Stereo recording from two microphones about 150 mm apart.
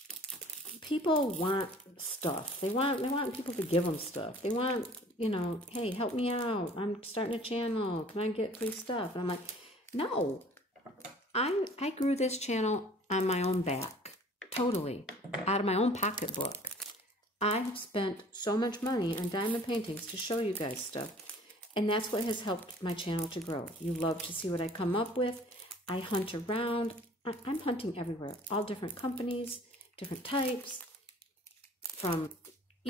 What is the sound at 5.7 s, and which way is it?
Speech, 40° left (ahead or behind).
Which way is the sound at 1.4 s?
35° left (ahead or behind).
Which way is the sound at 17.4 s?
40° left (ahead or behind).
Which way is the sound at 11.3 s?
45° left (ahead or behind).